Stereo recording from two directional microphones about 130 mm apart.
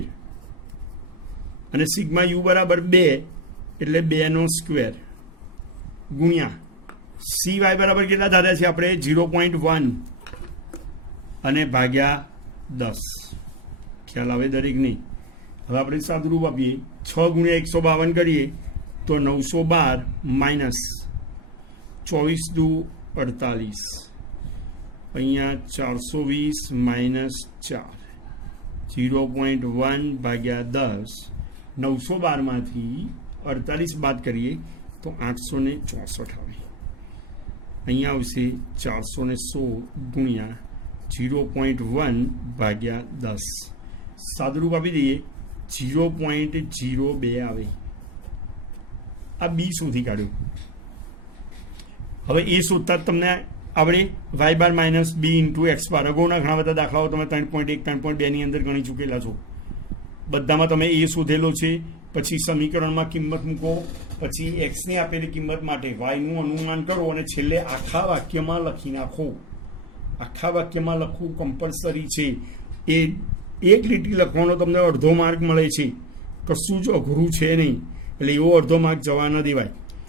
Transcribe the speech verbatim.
અને sigma you બરાબર બે એટલે બે નો સ્ક્વેર ગુણ્યા સી વાય બરાબર કેટલા ધાર્યા છે આપણે ઝીરો પોઈન્ટ વન અને ભાગ્યા દસ. ખ્યાલ આવે દરેક નહીં. હવે આપણે સાદુરૂપ આપીએ. છ ગુણ્યા એકસો બાવન કરીએ તો નવસો બાર માઇનસ ચોવીસ દુ અડતાલીસ, અહીંયા ચારસો વીસ માઇનસ ચાર, ઝીરો પોઈન્ટ વન ભાગ્યા દસ. નવસો બારમાંથી અડતાલીસ બાદ કરીએ તો આઠસો ને ચોસઠ આવે. અહીંયા આવશે ચારસો ને સો ગુણ્યા ઝીરો પોઈન્ટ વન ભાગ્યા દસ. સાદુરૂપ આપી દઈએ. ઝીરો પોઈન્ટ ઝીરો બે આવે. આ બી શોધી કાઢ્યું. હવે એ શોધતા તમને આપણે વાય બાર માઇનસ બી ઇન્ટુ એક્સ બાર અગાઉના ઘણા બધા દાખલાઓ તમે ત્રણ પોઈન્ટ એક ત્રણ પોઈન્ટ બેની અંદર ગણી ચૂકેલા છો. બધામાં તમે એ શોધેલો છે. પછી સમીકરણમાં કિંમત મૂકો, પછી એક્સની આપેલી કિંમત માટે વાયનું અનુમાન કરો અને છેલ્લે આખા વાક્યમાં લખી નાખો. આખા વાક્યમાં લખવું કમ્પલસરી છે. એ એક લીટી લખવાનો તમને અડધો માર્ક મળે છે. કશું જ અઘરું છે નહીં, એટલે એવો અડધો માર્ક જવા ન દેવાય.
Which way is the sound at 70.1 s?
50° right (ahead or behind).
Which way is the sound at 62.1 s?
75° right (ahead or behind).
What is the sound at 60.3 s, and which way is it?
Speech, 90° right.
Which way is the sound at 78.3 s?
90° right.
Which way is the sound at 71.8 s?
75° right (ahead or behind).